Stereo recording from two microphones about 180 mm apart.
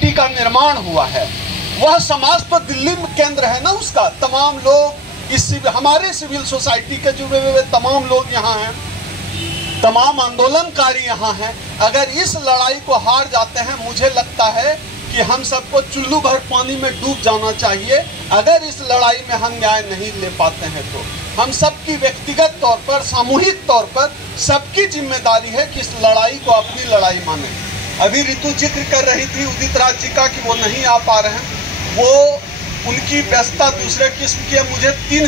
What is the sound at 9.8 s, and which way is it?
Speech, 25° right (ahead or behind).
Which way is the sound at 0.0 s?
30° right (ahead or behind).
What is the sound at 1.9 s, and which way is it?
Speech, 30° right (ahead or behind).